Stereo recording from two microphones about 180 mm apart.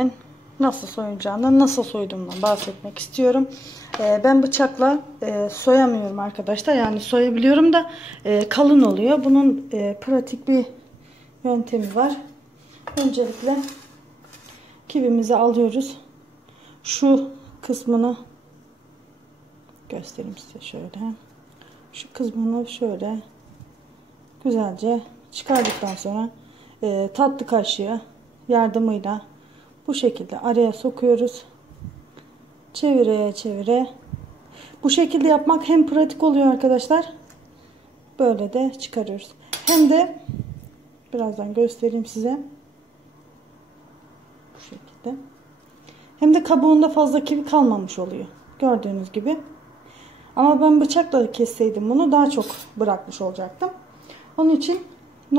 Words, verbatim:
Nasıl soyunacağından, nasıl soyduğumdan bahsetmek istiyorum. Ee, ben bıçakla e, soyamıyorum arkadaşlar. Yani soyabiliyorum da e, kalın oluyor. Bunun e, pratik bir yöntemi var. Öncelikle kivimizi alıyoruz. Şu kısmını göstereyim size şöyle. Şu kısmını şöyle güzelce çıkardıktan sonra e, tatlı kaşığı yardımıyla bu şekilde araya sokuyoruz. Çevire çevire. Bu şekilde yapmak hem pratik oluyor arkadaşlar. Böyle de çıkarıyoruz. Hem de birazdan göstereyim size. Bu şekilde. Hem de kabuğunda fazla kivi kalmamış oluyor. Gördüğünüz gibi. Ama ben bıçakla kesseydim bunu daha çok bırakmış olacaktım. Onun için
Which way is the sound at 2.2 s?
5° right (ahead or behind).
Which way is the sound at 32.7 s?
30° right (ahead or behind).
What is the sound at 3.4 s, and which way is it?
A woman's voice, 20° left (ahead or behind).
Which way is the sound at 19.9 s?
35° right (ahead or behind).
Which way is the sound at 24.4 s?
35° right (ahead or behind).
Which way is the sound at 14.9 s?
40° right (ahead or behind).